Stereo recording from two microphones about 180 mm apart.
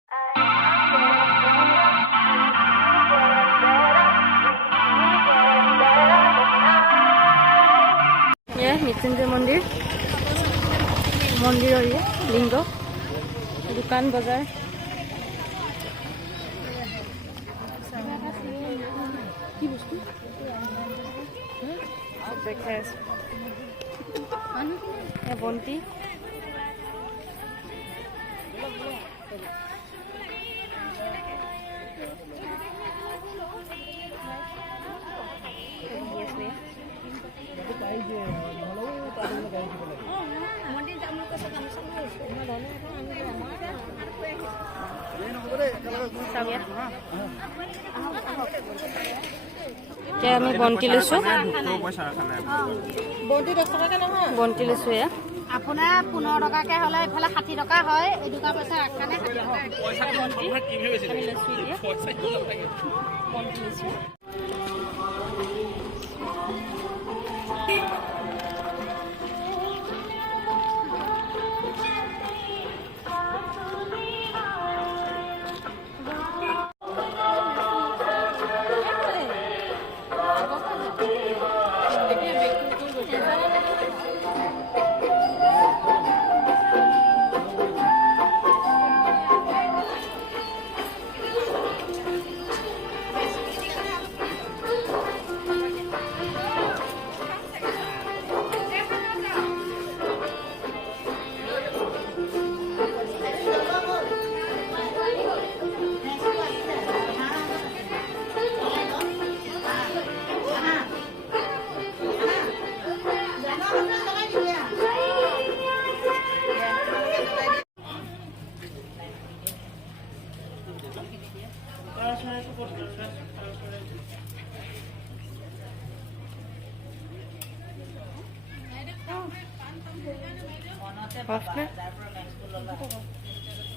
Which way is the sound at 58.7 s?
55° right (ahead or behind).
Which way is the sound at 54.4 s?
Centre (ahead or behind).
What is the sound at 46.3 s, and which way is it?
A woman's voice, 10° right (ahead or behind).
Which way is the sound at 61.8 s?
45° right (ahead or behind).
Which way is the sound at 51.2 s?
15° left (ahead or behind).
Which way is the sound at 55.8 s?
15° left (ahead or behind).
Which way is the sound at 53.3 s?
50° left (ahead or behind).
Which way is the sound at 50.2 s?
5° right (ahead or behind).